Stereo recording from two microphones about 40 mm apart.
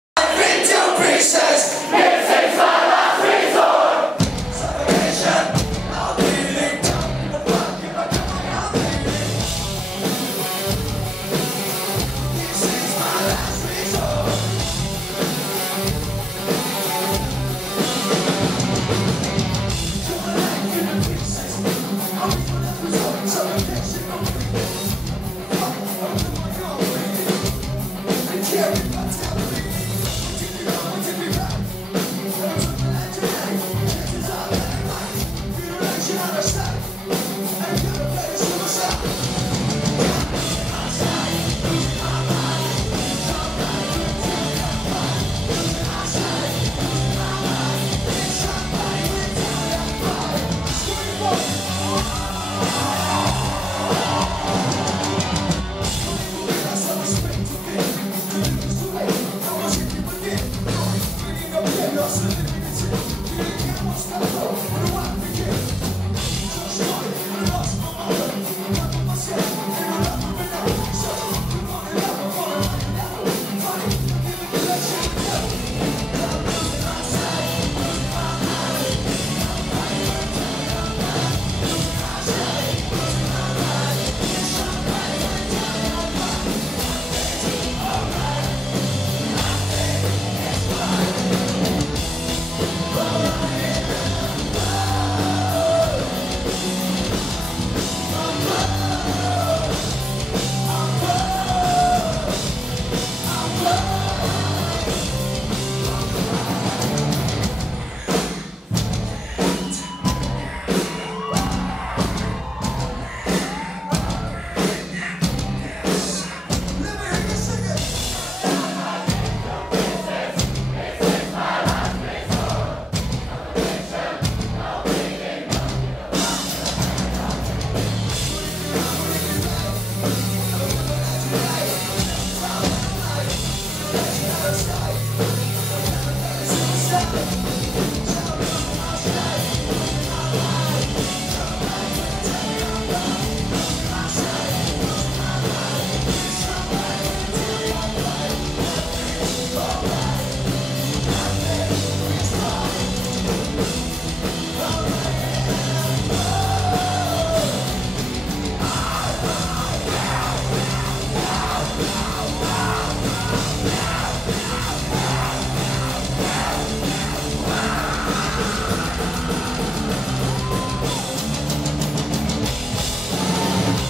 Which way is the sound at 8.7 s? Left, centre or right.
Centre.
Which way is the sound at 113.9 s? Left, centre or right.
Centre.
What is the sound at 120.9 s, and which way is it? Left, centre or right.
Crowd, centre.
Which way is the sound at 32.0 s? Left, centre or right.
Centre.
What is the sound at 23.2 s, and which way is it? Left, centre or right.
Music, centre.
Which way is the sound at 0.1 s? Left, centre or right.
Centre.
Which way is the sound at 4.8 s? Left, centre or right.
Centre.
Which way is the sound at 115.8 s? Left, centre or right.
Centre.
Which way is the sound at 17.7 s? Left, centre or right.
Centre.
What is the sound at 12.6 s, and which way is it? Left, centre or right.
Music, centre.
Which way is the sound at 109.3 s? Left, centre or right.
Centre.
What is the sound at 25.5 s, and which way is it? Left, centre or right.
Music, centre.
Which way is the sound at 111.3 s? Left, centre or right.
Centre.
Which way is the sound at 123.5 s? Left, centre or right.
Centre.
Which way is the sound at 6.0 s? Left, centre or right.
Centre.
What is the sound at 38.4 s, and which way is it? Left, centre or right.
Music, centre.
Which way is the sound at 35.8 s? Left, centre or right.
Centre.